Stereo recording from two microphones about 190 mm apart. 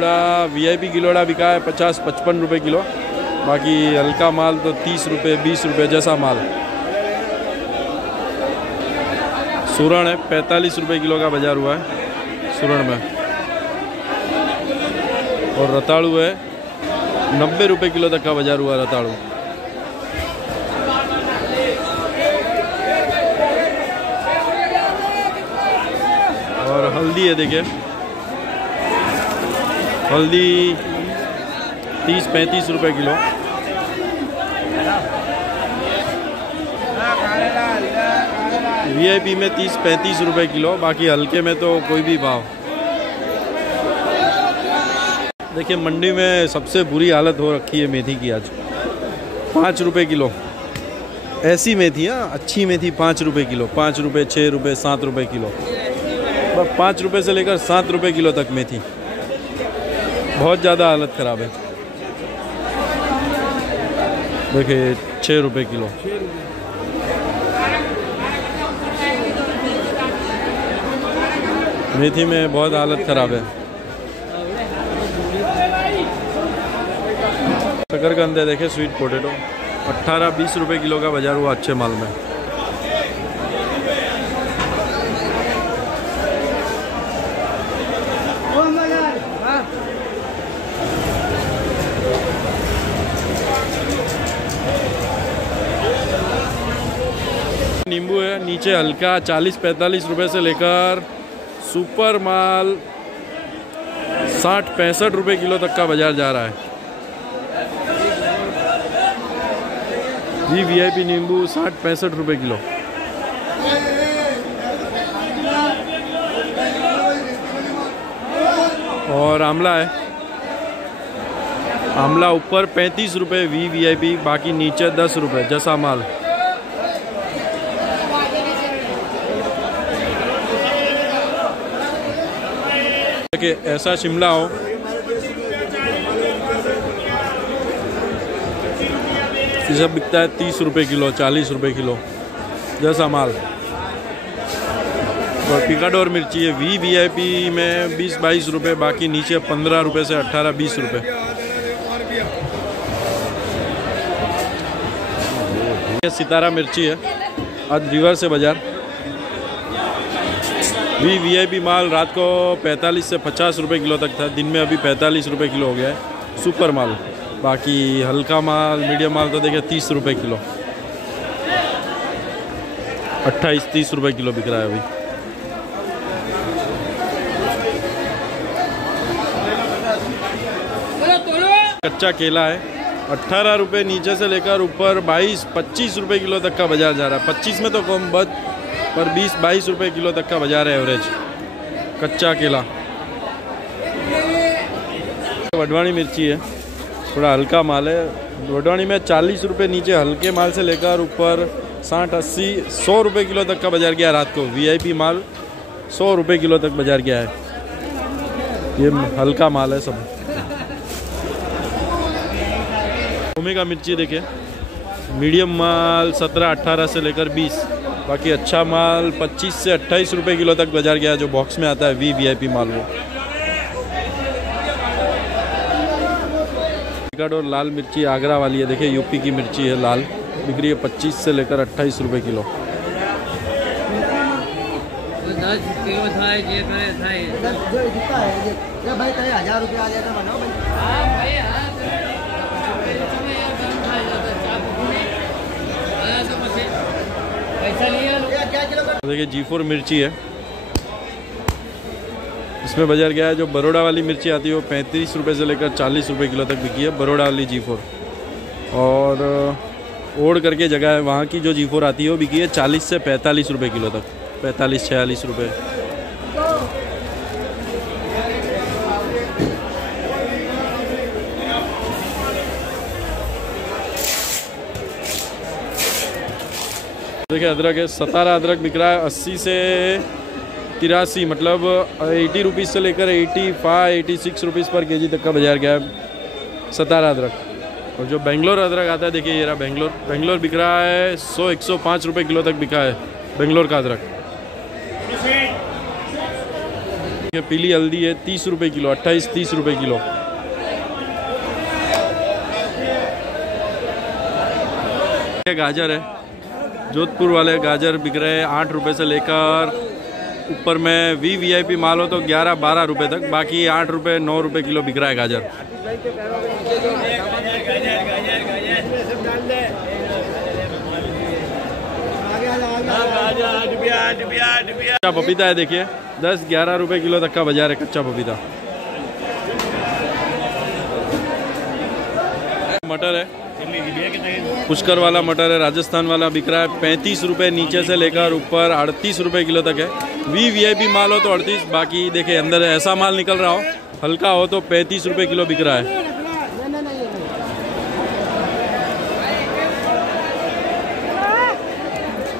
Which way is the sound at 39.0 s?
5° left (ahead or behind).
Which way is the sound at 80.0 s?
5° left (ahead or behind).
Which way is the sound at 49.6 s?
Centre (ahead or behind).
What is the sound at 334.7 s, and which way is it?
A man's voice, centre (ahead or behind).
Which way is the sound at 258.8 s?
5° left (ahead or behind).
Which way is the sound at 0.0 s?
5° left (ahead or behind).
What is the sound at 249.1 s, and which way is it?
A man's voice, centre (ahead or behind).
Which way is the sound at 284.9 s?
20° right (ahead or behind).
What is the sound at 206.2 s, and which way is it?
A man's voice, 10° right (ahead or behind).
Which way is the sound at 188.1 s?
15° left (ahead or behind).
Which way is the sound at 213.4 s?
Centre (ahead or behind).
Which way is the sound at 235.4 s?
60° right (ahead or behind).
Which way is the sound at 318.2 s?
60° right (ahead or behind).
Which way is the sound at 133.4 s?
Centre (ahead or behind).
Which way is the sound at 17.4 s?
5° left (ahead or behind).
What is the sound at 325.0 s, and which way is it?
Speech, 5° right (ahead or behind).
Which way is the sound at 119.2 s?
5° left (ahead or behind).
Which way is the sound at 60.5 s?
5° right (ahead or behind).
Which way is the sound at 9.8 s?
5° left (ahead or behind).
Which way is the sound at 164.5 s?
Centre (ahead or behind).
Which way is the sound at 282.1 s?
5° left (ahead or behind).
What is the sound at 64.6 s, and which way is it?
Speech, centre (ahead or behind).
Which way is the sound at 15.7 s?
Centre (ahead or behind).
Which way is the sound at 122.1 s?
Centre (ahead or behind).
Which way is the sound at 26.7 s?
Centre (ahead or behind).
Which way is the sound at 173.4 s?
5° right (ahead or behind).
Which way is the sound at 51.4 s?
Centre (ahead or behind).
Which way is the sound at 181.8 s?
5° left (ahead or behind).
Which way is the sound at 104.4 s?
10° left (ahead or behind).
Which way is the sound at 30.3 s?
5° left (ahead or behind).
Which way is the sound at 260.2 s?
Centre (ahead or behind).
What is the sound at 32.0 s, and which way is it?
Speech, 5° left (ahead or behind).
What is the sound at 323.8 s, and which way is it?
Speech, 15° right (ahead or behind).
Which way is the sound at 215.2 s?
Centre (ahead or behind).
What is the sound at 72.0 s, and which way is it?
A man's voice, 10° left (ahead or behind).